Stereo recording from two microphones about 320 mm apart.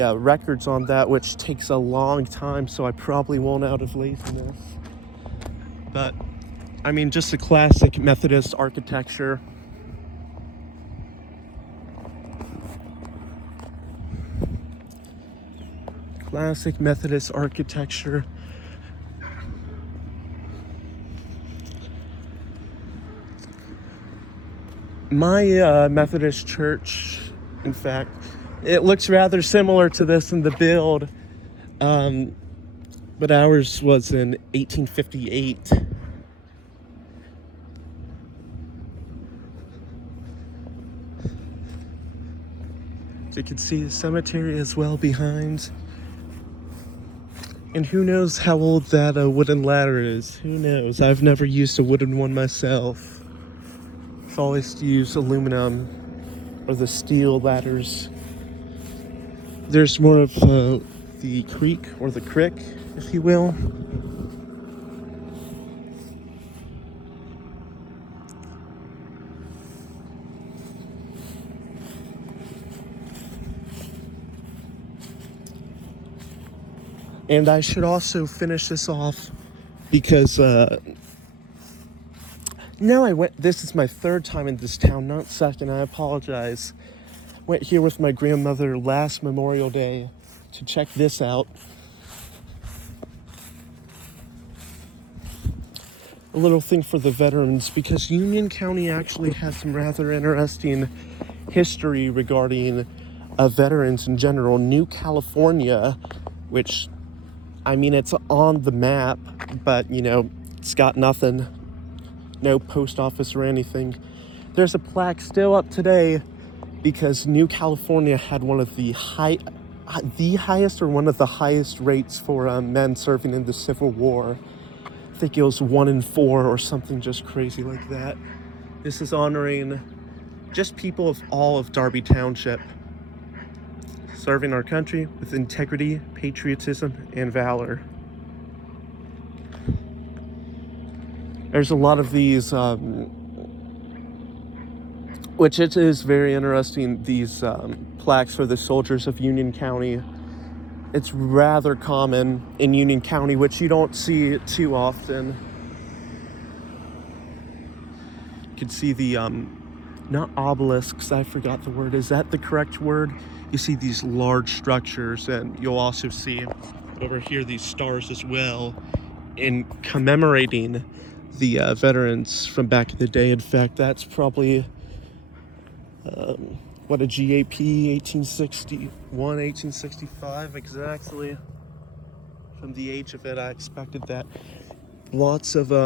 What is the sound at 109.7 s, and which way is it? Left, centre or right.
Speech, centre.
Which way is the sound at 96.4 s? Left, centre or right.
Right.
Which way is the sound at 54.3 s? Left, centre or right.
Centre.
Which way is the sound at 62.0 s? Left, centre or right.
Centre.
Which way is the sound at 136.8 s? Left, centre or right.
Centre.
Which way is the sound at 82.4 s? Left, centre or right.
Centre.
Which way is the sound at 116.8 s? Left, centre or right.
Centre.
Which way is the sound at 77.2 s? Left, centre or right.
Centre.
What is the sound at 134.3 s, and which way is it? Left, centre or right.
Speech, centre.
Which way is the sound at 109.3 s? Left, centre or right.
Centre.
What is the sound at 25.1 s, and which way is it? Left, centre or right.
Speech, centre.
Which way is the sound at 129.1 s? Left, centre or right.
Centre.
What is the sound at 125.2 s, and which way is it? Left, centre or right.
Speech, centre.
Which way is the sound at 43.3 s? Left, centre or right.
Centre.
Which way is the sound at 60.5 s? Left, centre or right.
Centre.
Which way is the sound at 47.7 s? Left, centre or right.
Centre.